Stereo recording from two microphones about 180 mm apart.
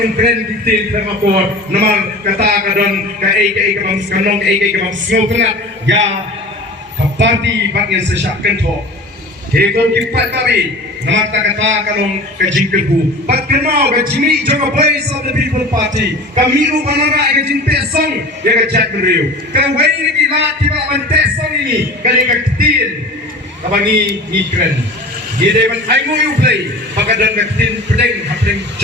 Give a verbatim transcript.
Brand detail permakor naman kata kadon ka ay kay ka mas kanong ay kay ka mas ngotna ya kapati bagyan sa syakan to hego kipat babi naman kata kanong ka jingkelku pat kenau ka jimi joka voice of the people party kamiru banara ka jing pesong ya ka jack reu ka wei ni la tiba man pesong ini kali ka tin kabangi ni kren ni dewan ai mo you play pakadan ka tin pedeng hapeng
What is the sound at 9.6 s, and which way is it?
A man's voice, 65° right (ahead or behind).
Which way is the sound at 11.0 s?
85° right.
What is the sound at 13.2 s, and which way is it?
A man's voice, 60° right (ahead or behind).